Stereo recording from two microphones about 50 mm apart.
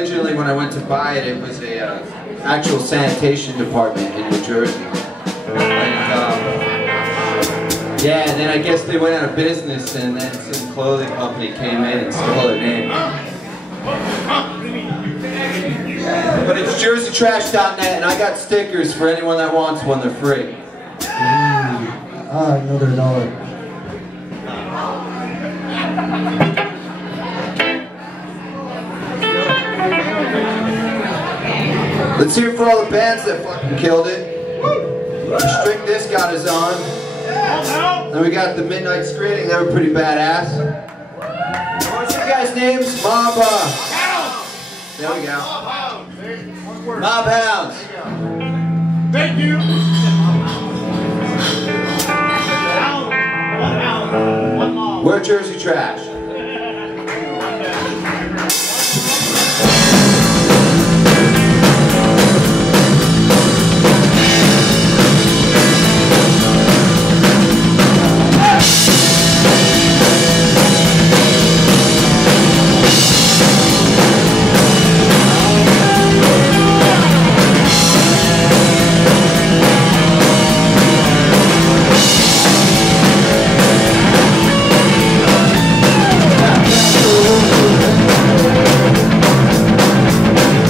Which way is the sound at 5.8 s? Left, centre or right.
Centre.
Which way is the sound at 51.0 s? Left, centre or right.
Left.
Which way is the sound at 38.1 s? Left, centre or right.
Right.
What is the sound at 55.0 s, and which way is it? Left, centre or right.
Speech, right.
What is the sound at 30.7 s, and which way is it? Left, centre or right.
Music, centre.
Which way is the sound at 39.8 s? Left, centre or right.
Centre.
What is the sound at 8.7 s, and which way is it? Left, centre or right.
A man's voice, right.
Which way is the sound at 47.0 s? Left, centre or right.
Centre.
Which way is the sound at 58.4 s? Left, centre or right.
Centre.